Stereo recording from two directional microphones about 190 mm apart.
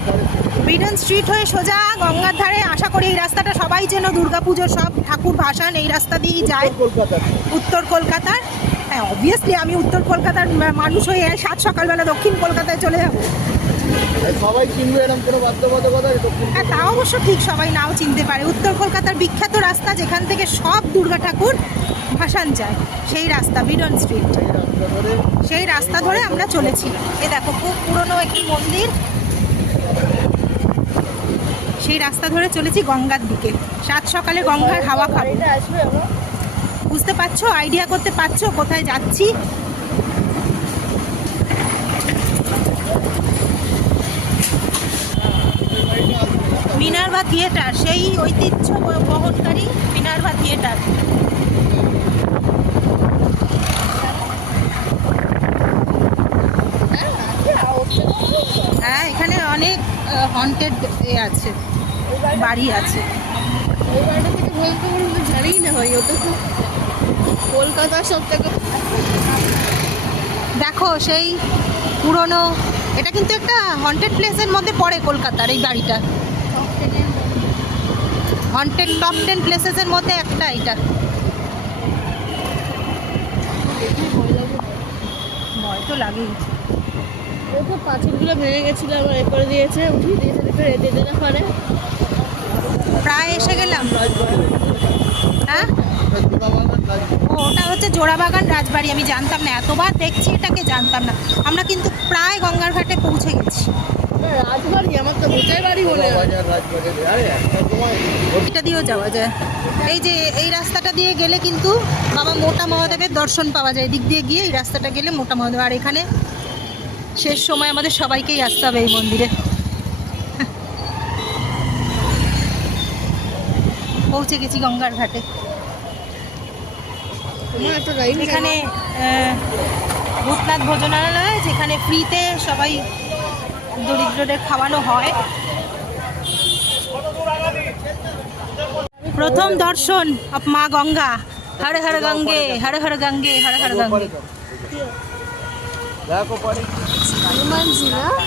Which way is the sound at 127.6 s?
60° right (ahead or behind).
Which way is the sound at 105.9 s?
55° right (ahead or behind).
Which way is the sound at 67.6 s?
60° right (ahead or behind).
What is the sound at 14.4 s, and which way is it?
Speech, 40° right (ahead or behind).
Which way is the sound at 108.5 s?
15° right (ahead or behind).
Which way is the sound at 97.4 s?
5° right (ahead or behind).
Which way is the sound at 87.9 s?
65° right (ahead or behind).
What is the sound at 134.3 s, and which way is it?
A man's voice, 10° right (ahead or behind).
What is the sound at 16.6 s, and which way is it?
Speech, 10° right (ahead or behind).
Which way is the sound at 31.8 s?
10° right (ahead or behind).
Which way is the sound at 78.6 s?
15° right (ahead or behind).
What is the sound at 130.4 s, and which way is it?
Speech, 5° right (ahead or behind).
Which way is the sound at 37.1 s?
10° right (ahead or behind).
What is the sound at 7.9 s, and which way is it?
Speech, 10° right (ahead or behind).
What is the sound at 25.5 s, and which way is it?
Speech, 10° right (ahead or behind).